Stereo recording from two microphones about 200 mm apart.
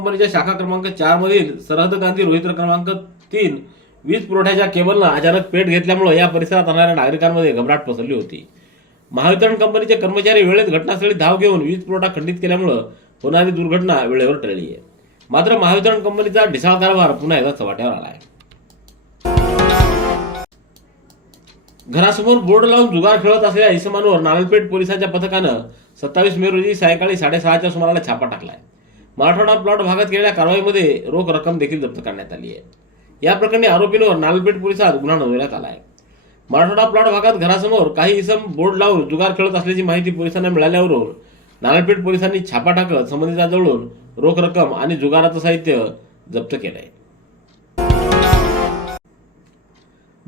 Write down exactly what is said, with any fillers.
नंबरच्या शाखा क्रमांक चार मधील सरहद गांधी रोहित्र क्रमांक तीन वीज पुरवठ्याच्या केबलनं अचानक पेट घेतल्यामुळे या परिसरात राहणाऱ्या नागरिकांमध्ये घबराट पसरली होती। महावितरण कंपनीचे कर्मचारी वेळेत घटनास्थळी धाव घेऊन वीज पुरवठा खंडित केल्यामुळे होणारी दुर्घटना वेळेवर टळली आहे। मात्र महावितरण कंपनीचा ढिसाळ कारभार पुन्हा एकदा चव्हाट्यावर आला आहे। घरासमोर बोर्ड लावून जुगार खेळत असलेल्या इसमांवर नानलपेठ पोलिसांच्या पथकानं सत्तावीस मे रोजी सायंकाळी साडेसहाच्या सुमाराला छापा टाकलाय। मराठवाडा प्लॉट भागात केलेल्या कारवाईमध्ये रोख रक्कम देखील जप्त करण्यात आली आहे। या प्रकरणी आरोपींवर नानलपेठ पोलिसात गुन्हा नोंदवण्यात आला आहे। मराठवाडा प्लॉट भागात घरासमोर काही इसम बोर्ड लावून जुगार खेळत असल्याची माहिती पोलिसांना मिळाल्यावरून नानलपेठ पोलिसांनी छापा टाकत संबंधितांजवळून रोख रक्कम आणि जुगाराचं साहित्य जप्त केलंय।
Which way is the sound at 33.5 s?
45° right (ahead or behind).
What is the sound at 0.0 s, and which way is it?
A man's voice, 50° right (ahead or behind).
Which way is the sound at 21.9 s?
45° right (ahead or behind).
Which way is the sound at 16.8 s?
50° right (ahead or behind).